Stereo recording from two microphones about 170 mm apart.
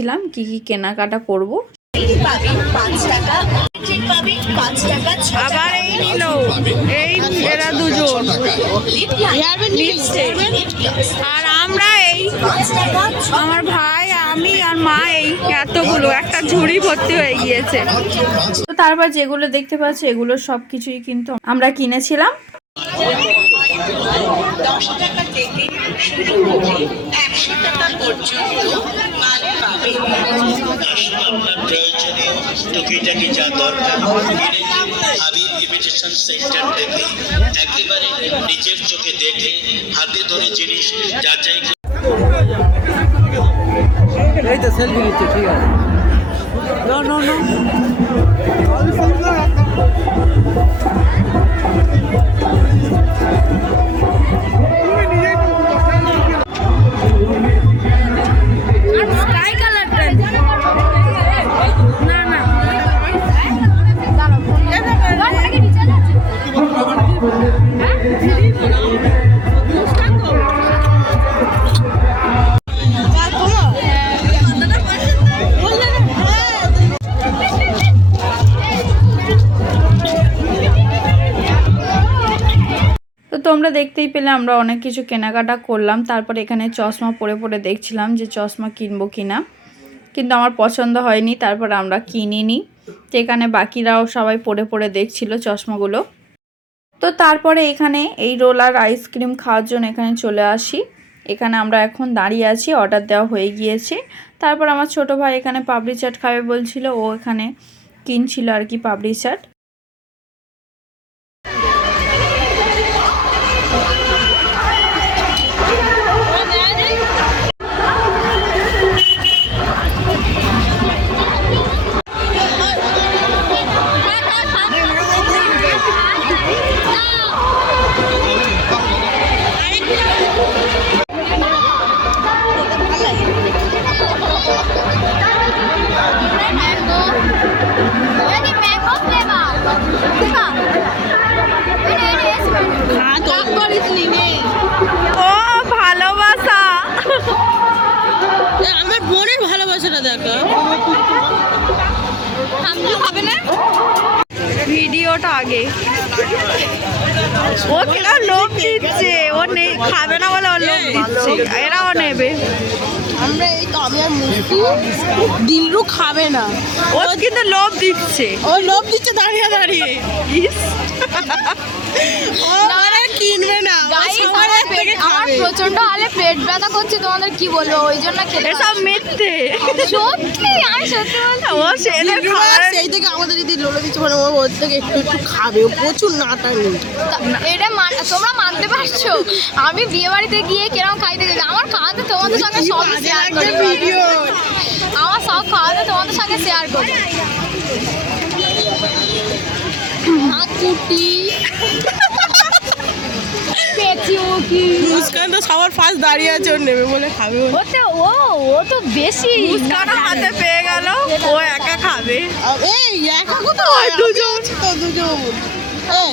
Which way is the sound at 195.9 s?
10° right (ahead or behind).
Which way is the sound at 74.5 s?
85° right.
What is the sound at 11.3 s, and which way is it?
Speech, 15° left (ahead or behind).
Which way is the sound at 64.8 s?
10° left (ahead or behind).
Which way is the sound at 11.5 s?
5° left (ahead or behind).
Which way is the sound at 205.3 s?
80° right.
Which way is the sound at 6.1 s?
10° right (ahead or behind).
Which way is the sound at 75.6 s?
40° right (ahead or behind).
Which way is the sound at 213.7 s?
5° right (ahead or behind).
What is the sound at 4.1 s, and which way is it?
Speech, 40° right (ahead or behind).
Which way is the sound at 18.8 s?
15° right (ahead or behind).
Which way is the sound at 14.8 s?
Centre (ahead or behind).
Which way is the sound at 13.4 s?
20° left (ahead or behind).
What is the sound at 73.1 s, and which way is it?
Music, 55° right (ahead or behind).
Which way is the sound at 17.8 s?
45° right (ahead or behind).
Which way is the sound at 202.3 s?
50° right (ahead or behind).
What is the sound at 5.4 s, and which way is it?
A woman's voice, 5° left (ahead or behind).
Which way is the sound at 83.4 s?
10° right (ahead or behind).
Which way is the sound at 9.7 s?
Centre (ahead or behind).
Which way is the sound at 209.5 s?
5° left (ahead or behind).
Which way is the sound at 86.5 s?
5° right (ahead or behind).